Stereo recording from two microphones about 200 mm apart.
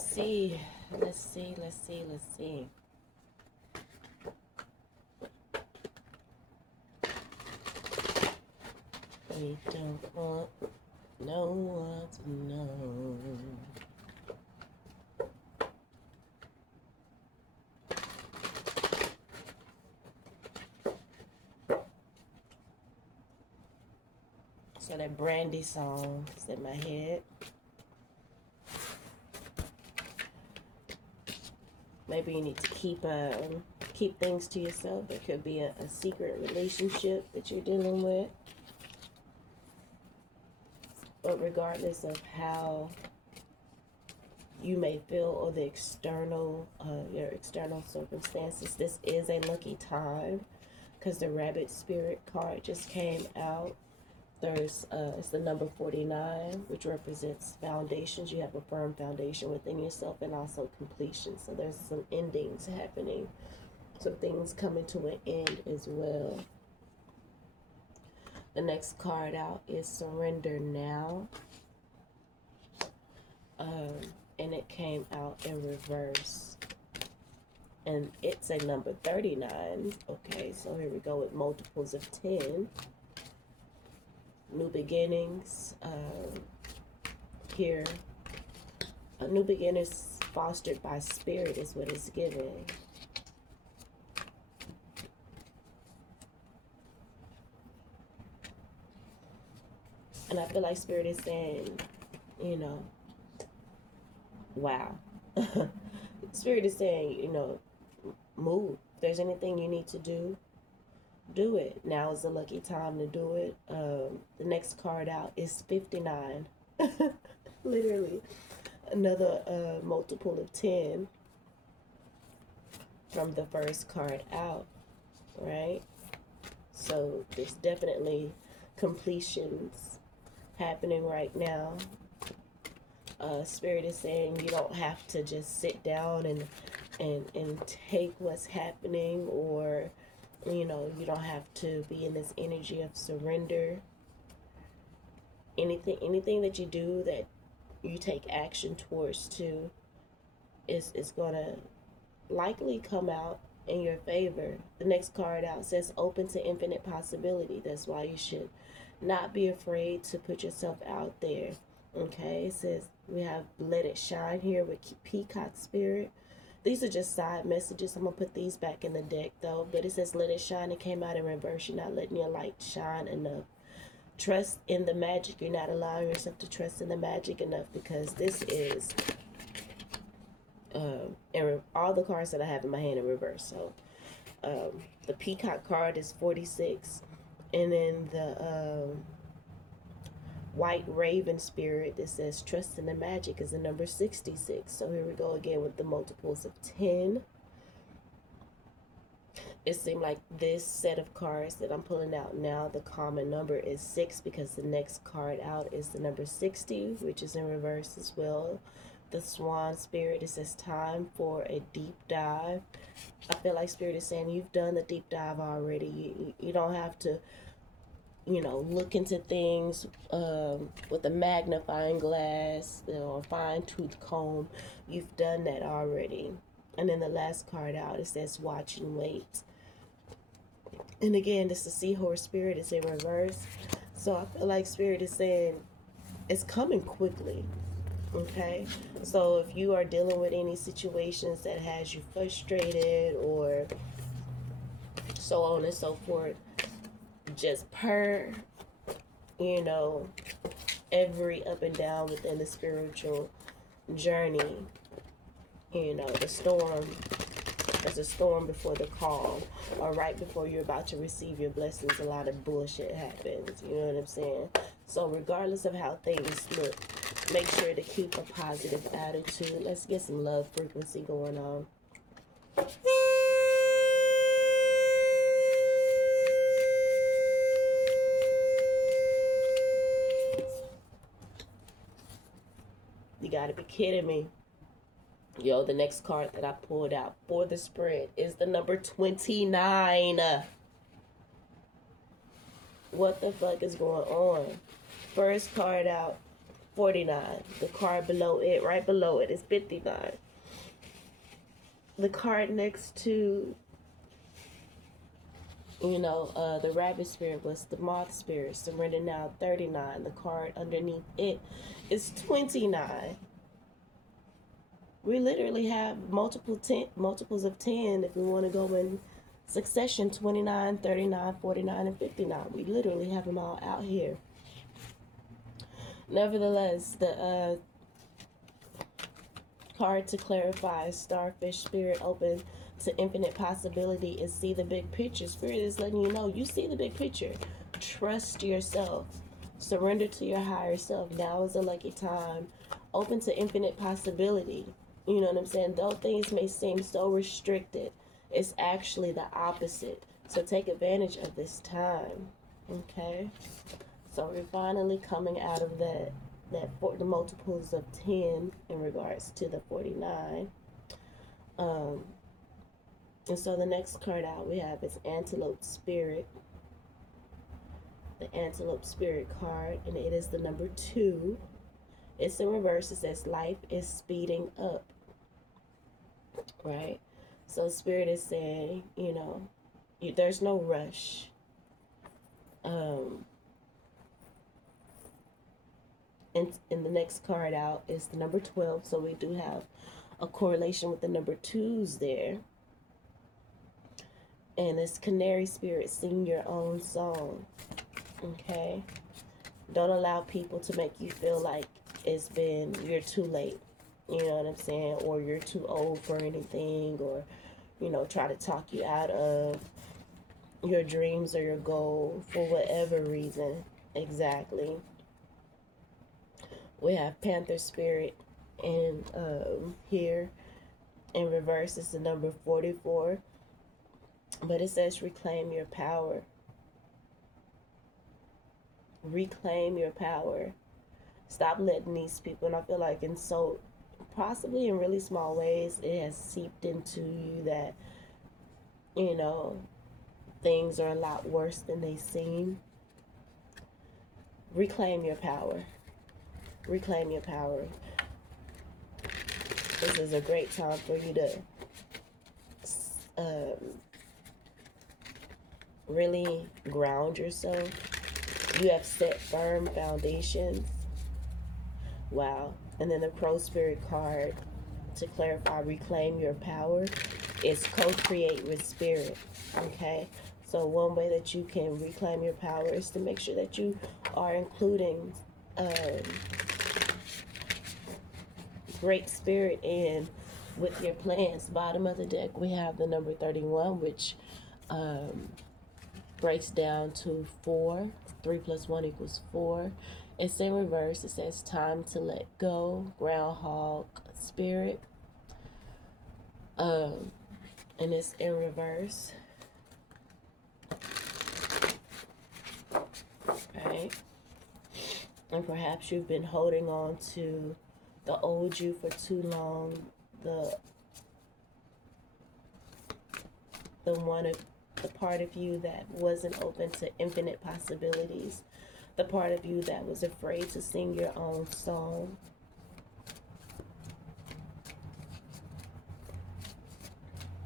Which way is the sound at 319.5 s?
30° left (ahead or behind).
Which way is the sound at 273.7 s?
35° left (ahead or behind).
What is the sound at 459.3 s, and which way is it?
Speech, 40° left (ahead or behind).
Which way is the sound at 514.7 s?
45° left (ahead or behind).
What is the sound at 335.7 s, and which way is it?
Speech, 30° left (ahead or behind).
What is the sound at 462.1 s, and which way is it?
Speech, 35° left (ahead or behind).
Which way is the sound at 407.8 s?
30° left (ahead or behind).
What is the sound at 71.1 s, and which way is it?
Speech, 15° left (ahead or behind).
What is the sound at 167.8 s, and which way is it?
Speech, 35° left (ahead or behind).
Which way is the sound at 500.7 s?
60° left (ahead or behind).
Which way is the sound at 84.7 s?
35° left (ahead or behind).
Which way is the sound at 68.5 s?
35° left (ahead or behind).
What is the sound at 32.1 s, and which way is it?
Speech, 35° left (ahead or behind).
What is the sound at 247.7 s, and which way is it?
Speech, 40° left (ahead or behind).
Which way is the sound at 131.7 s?
50° left (ahead or behind).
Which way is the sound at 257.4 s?
35° left (ahead or behind).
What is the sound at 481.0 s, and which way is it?
Speech, 35° left (ahead or behind).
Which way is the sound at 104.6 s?
35° left (ahead or behind).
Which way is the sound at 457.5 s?
55° left (ahead or behind).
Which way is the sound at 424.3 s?
35° left (ahead or behind).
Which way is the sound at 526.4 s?
50° left (ahead or behind).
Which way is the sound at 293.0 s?
40° left (ahead or behind).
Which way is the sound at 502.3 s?
55° left (ahead or behind).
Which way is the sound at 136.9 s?
35° left (ahead or behind).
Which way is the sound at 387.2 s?
35° left (ahead or behind).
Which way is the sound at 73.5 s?
35° left (ahead or behind).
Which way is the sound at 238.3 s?
40° left (ahead or behind).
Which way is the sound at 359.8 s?
35° left (ahead or behind).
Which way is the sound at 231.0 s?
35° left (ahead or behind).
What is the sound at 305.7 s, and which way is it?
Speech, 25° left (ahead or behind).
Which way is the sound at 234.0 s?
35° left (ahead or behind).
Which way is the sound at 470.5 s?
35° left (ahead or behind).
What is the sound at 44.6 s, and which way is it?
Speech, 35° left (ahead or behind).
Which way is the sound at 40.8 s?
40° left (ahead or behind).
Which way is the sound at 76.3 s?
35° left (ahead or behind).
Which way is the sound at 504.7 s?
35° left (ahead or behind).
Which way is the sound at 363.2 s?
35° left (ahead or behind).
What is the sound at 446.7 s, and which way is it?
Speech, 35° left (ahead or behind).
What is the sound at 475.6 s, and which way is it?
Typewriter, 50° left (ahead or behind).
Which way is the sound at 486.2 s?
25° left (ahead or behind).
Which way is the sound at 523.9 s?
50° left (ahead or behind).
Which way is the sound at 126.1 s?
50° left (ahead or behind).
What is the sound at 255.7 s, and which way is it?
Speech, 35° left (ahead or behind).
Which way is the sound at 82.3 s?
50° left (ahead or behind).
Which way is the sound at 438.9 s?
30° left (ahead or behind).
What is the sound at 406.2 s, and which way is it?
A woman's voice, 30° left (ahead or behind).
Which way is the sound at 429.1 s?
35° left (ahead or behind).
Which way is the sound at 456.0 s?
35° left (ahead or behind).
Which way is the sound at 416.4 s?
35° left (ahead or behind).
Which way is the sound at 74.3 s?
35° left (ahead or behind).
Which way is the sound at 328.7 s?
35° left (ahead or behind).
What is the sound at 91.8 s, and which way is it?
Speech, 35° left (ahead or behind).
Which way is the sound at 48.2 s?
40° left (ahead or behind).